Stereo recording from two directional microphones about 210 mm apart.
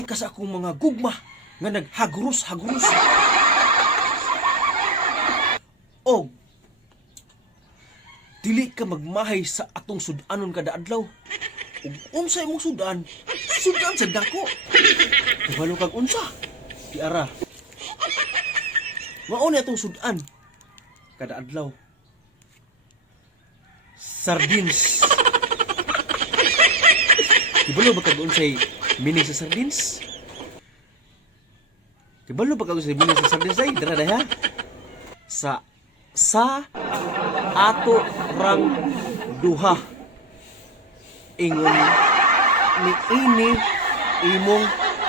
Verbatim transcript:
kas akong mga gugma nga naghagros-hagros. Og dili ka magmahay sa atong sudanon kada adlaw. Ug unsa imong sudan? Sudan sa dako. Kabalo kag unsa? Di ara. Mao ni atong sudan kada adlaw. Sardines. Kabalo ba kag unsay meaning sa sardines? Kabalo ba kag unsay meaning sa sardines ay? Dara ha. Sa sa ato rang duha ingon ni ini imong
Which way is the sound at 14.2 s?
35° right (ahead or behind).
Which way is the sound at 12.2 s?
Centre (ahead or behind).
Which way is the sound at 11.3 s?
30° right (ahead or behind).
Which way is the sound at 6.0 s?
Centre (ahead or behind).